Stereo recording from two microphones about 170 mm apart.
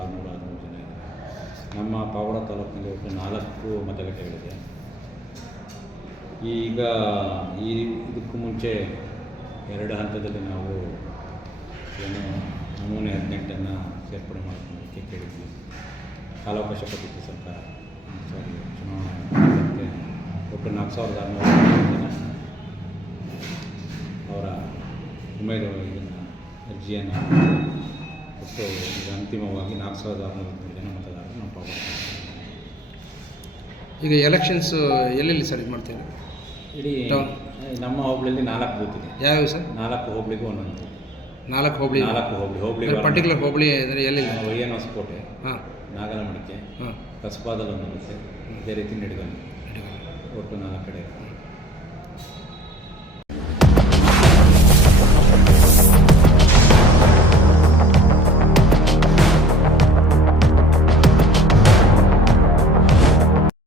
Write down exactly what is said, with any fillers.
ಜನ ನಮ್ಮ ಪಾವಡ ತಾಲೂಕಿನಲ್ಲಿ ಒಟ್ಟು ನಾಲ್ಕು ಮತಗಟ್ಟೆಗಳಿದೆ. ಈಗ ಈ ಇದಕ್ಕೂ ಮುಂಚೆ ಎರಡು ಹಂತದಲ್ಲಿ ನಾವು ಏನು ನಮೂನೆ ಹದಿನೆಂಟನ್ನು ಸೇರ್ಪಡೆ ಮಾಡೋದಕ್ಕೆ ಕೇಳಿದ್ವಿ. ಕಾಲಾವಕಾಶ ಕೊಟ್ಟಿತ್ತು ಸರ್ಕಾರ. ಸಾರಿ ಚುನಾವಣೆ ಒಟ್ಟು ನಾಲ್ಕು ಸಾವಿರದ ಆರುನೂರು ಜನ ಅವರ ಉಮೇದುವಾರಿ ಇದನ್ನು ಅರ್ಜಿಯನ್ನು ಕೊಟ್ಟು ಈಗ ಅಂತಿಮವಾಗಿ ನಾಲ್ಕು ಸಾವಿರದ ಆರುನೂರ ಜನ ಮತದಾರರು ನಮ್ಮ ಪಾವಡ. ಈಗ ಎಲೆಕ್ಷನ್ಸು ಎಲ್ಲೆಲ್ಲಿ ಸರ್ ಇದು ಮಾಡ್ತೀವಿ? ಇಡೀ ನಮ್ಮ ಹೋಬಳಿಯಲ್ಲಿ ನಾಲ್ಕು ಬೂತ್ ಇದೆ. ಯಾವ್ಯಾವ ಸರ್? ನಾಲ್ಕು ಹೋಬಳಿಗೂ ಒಂದೊಂದು. ನಾಲ್ಕು ಹೋಬಳಿ ನಾಲ್ಕು ಹೋಬಳಿ ಹೋಬಳಿ ಪರ್ಟಿಕ್ಯುಲರ್ ಹೋಬಳಿ ಅಂದರೆ ಎಲ್ಲಿ? ವೈಎನ್ ಹೊಸಕೋಟೆ, ಹಾಂ, ನಾಗಲಮಡಿಕೆ, ಹಾಂ, ಕಸಬಾದಲ್ಲಿ ಒಂದು ಬರುತ್ತೆ, ಅದೇ ರೀತಿ ನಿಡಗಲ್, ಒಟ್ಟು ನಾಲ್ಕು ಕಡೆ.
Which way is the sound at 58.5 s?
Centre (ahead or behind).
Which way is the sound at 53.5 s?
Centre (ahead or behind).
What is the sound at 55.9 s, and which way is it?
Music, centre (ahead or behind).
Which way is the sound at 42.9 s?
65° left (ahead or behind).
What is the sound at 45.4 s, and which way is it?
A man's voice, 60° left (ahead or behind).